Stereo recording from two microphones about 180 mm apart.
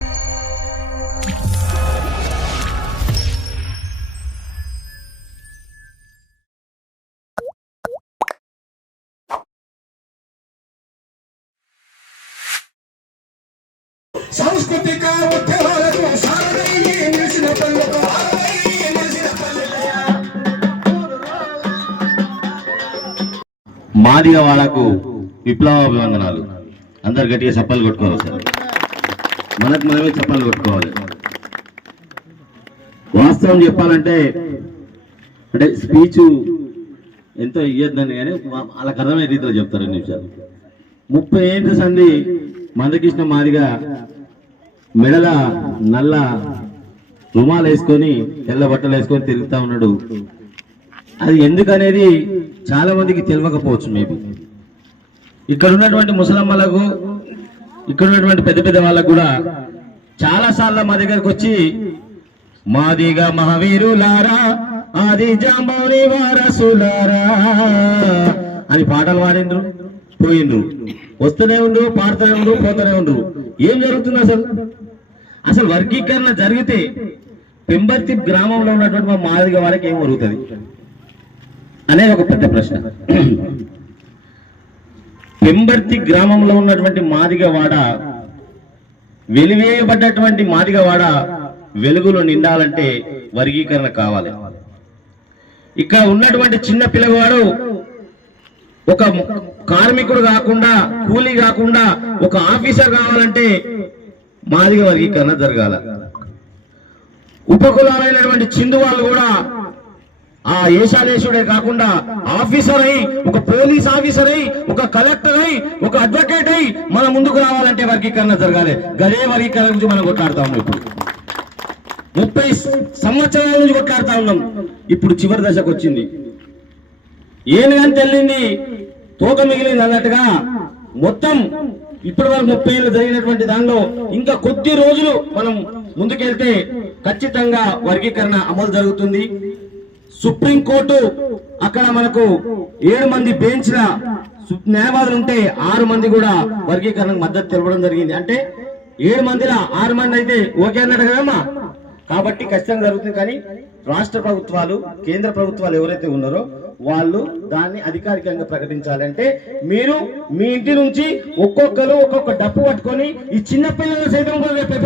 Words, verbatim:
సాంస్కృతిక ఉద్యమాలకు సారథి నిలిచిన పల్లెకు మాదిగ వాళ్ళకు విప్లవాభివందనాలు. అందరు గట్టిగా చప్పలు కొట్టుకోవాలి సార్, మనకు మనమే చప్పలు కొట్టుకోవాలి. వాస్తవం చెప్పాలంటే అంటే స్పీచ్ ఎంతో ఇయ్యద్దని కానీ వాళ్ళకి అర్థమయ్యే రీతిలో చెప్తారు. రెండు నిమిషాలు ముప్పై ఏళ్ళ సంది మందకృష్ణ మాదిగ మెడల నల్ల రుమాలు వేసుకొని తెల్ల బట్టలు వేసుకొని తిరుగుతా ఉన్నాడు. అది ఎందుకనేది చాలా మందికి తెలియకపోవచ్చు. మేబీ ఇక్కడ ఉన్నటువంటి ముసలమ్మలకు, ఇక్కడ ఉన్నటువంటి పెద్ద పెద్ద వాళ్ళకు కూడా చాలా సార్లు మా దగ్గరకు వచ్చి మాదిగ మహావీరులారా ఆది జాంబవని వారసులారా అని పాటలు పాడిండ్రు, పోయిండ్రు, వస్తూనే ఉండ్రు, పాడుతూనే ఉండ్రు, పోతూనే ఉండ్రు. ఏం జరుగుతుంది అసలు? అసలు వర్గీకరణ జరిగితే పెంబర్తి గ్రామంలో ఉన్నటువంటి మా మాదిగ వారికి ఏం జరుగుతుంది అనేది ఒక పెద్ద ప్రశ్న. పెంబర్తి గ్రామంలో ఉన్నటువంటి మాదిగవాడ, వెలివేయబడ్డటువంటి మాదిగవాడ వెలుగులో నిండాలంటే వర్గీకరణ కావాలి. ఇక్కడ ఉన్నటువంటి చిన్న పిల్లవాడు ఒక కార్మికుడు కాకుండా, కూలీ కాకుండా ఒక ఆఫీసర్ కావాలంటే మాదిగ వర్గీకరణ జరగాల. ఉపకులాలైనటువంటి చిందు వాళ్ళు కూడా ఆ ఏషాలేశుడే కాకుండా ఆఫీసర్ అయి, ఒక పోలీస్ ఆఫీసర్ అయి, ఒక కలెక్టర్ అయి, ఒక అడ్వకేట్ అయి మన ముందుకు రావాలంటే వర్గీకరణ జరగాలి. గదే వర్గీకరణ గురించి మనం కొట్లాడుతా ఉన్నాం. ఇప్పుడు ముప్పై సంవత్సరాల నుంచి కొట్లాడుతా ఉన్నాం. ఇప్పుడు చివరి దశకు వచ్చింది. ఏనుగని తెల్లింది తోక మిగిలింది అన్నట్టుగా మొత్తం ఇప్పటి వరకు ముప్పై ఏళ్ళు జరిగినటువంటి దానిలో ఇంకా కొద్ది రోజులు మనం ముందుకెళ్తే ఖచ్చితంగా వర్గీకరణ అమలు జరుగుతుంది. సుప్రీంకోర్టు అక్కడ మనకు ఏడు మంది బెంచ్ల న్యాయవాదులు ఉంటే ఆరు మంది కూడా వర్గీకరణకు మద్దతు తెలపడం జరిగింది. అంటే ఏడు మందిలో ఆరు మంది అయితే ఓకే అన్నట్టు కదమ్మా. కాబట్టి ఖచ్చితంగా జరుగుతుంది. కానీ రాష్ట్ర ప్రభుత్వాలు, కేంద్ర ప్రభుత్వాలు ఎవరైతే ఉన్నారో వాళ్ళు దాన్ని అధికారికంగా ప్రకటించాలంటే మీరు మీ ఇంటి నుంచి ఒక్కొక్కరు ఒక్కొక్క డప్పు పట్టుకొని ఈ చిన్న పిల్లల సైతం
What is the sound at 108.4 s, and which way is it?
A man's voice, 25° left (ahead or behind).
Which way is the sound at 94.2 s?
30° left (ahead or behind).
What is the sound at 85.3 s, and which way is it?
A man's voice, 35° left (ahead or behind).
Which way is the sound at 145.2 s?
35° left (ahead or behind).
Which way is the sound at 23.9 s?
45° left (ahead or behind).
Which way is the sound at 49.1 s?
40° left (ahead or behind).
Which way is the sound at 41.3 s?
45° left (ahead or behind).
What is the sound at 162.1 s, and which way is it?
A man's voice, 30° left (ahead or behind).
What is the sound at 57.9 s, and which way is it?
A man's voice, 45° left (ahead or behind).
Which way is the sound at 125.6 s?
60° left (ahead or behind).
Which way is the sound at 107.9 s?
50° left (ahead or behind).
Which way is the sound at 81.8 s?
40° left (ahead or behind).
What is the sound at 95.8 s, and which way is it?
A man's voice, 30° left (ahead or behind).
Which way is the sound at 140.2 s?
30° left (ahead or behind).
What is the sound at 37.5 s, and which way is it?
A man's voice, 35° left (ahead or behind).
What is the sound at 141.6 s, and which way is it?
A man's voice, 35° left (ahead or behind).